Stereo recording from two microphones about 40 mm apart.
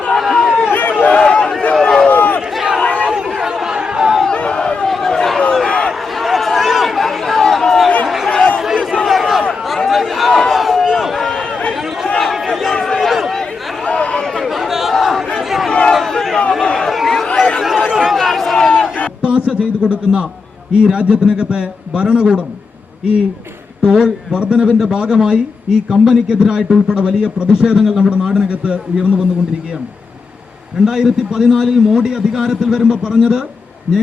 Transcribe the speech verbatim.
ചെയ്തു കൊടുക്കുന്ന ഈ രാജ്യത്തിനകത്തെ ഭരണകൂടം ഈ ടോൾ വർധനവിന്റെ ഭാഗമായി ഈ കമ്പനിക്കെതിരായിട്ട് ഉൾപ്പെടെ വലിയ പ്രതിഷേധങ്ങൾ നമ്മുടെ നാടിനകത്ത് ഉയർന്നു വന്നുകൊണ്ടിരിക്കുകയാണ്. രണ്ടായിരത്തി പതിനാലിൽ മോഡി അധികാരത്തിൽ വരുമ്പോൾ പറഞ്ഞത്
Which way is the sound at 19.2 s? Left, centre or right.
Centre.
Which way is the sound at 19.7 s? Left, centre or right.
Right.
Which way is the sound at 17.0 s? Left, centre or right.
Centre.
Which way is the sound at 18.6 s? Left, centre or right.
Centre.